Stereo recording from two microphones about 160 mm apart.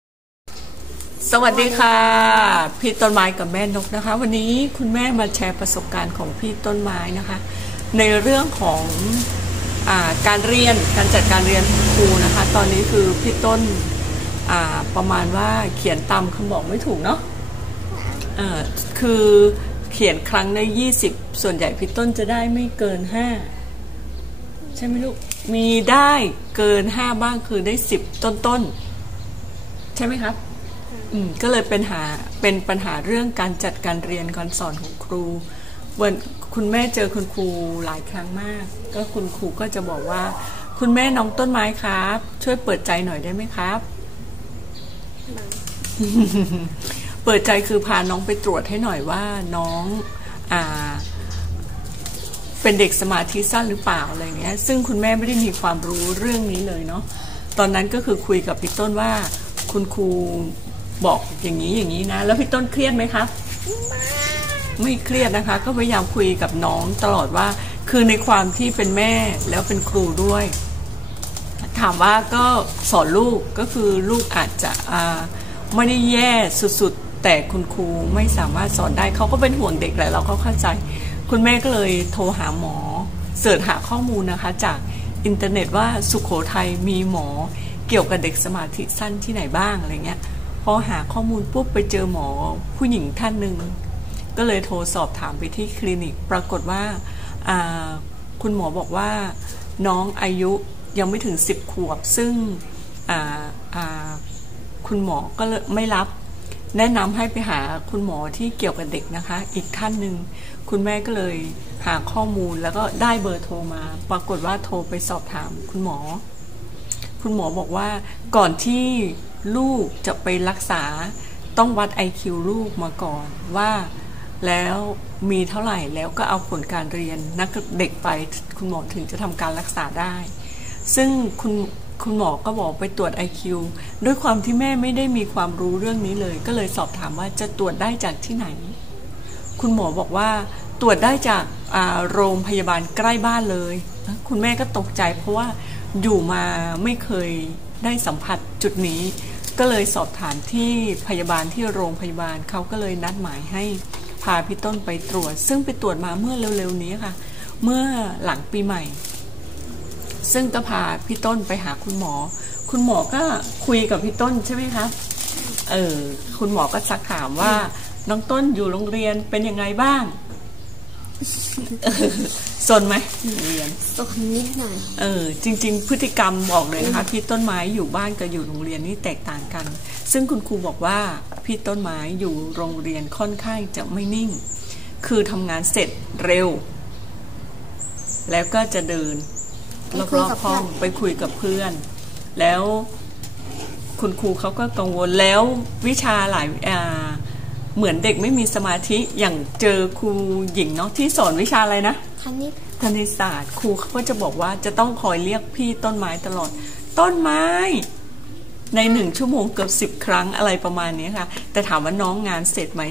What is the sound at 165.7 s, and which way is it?
Speech, 10° left (ahead or behind).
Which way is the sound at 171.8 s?
5° left (ahead or behind).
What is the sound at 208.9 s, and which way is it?
A woman's voice, 5° left (ahead or behind).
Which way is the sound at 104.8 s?
5° left (ahead or behind).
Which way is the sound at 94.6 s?
5° left (ahead or behind).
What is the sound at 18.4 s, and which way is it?
A woman's voice, 5° left (ahead or behind).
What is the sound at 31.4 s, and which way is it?
A woman's voice, 5° left (ahead or behind).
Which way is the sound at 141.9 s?
5° left (ahead or behind).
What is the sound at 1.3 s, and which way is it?
A woman's voice, centre (ahead or behind).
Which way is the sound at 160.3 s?
5° left (ahead or behind).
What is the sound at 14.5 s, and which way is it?
A woman's voice, 5° left (ahead or behind).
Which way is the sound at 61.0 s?
5° left (ahead or behind).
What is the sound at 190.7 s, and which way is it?
A woman's voice, 5° left (ahead or behind).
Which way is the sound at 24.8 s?
Centre (ahead or behind).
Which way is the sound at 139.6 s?
5° left (ahead or behind).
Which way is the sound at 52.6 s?
10° left (ahead or behind).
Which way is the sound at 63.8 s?
25° right (ahead or behind).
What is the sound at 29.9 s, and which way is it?
A woman's voice, centre (ahead or behind).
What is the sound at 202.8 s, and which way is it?
A woman's voice, 15° left (ahead or behind).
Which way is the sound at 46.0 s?
5° left (ahead or behind).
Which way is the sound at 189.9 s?
30° right (ahead or behind).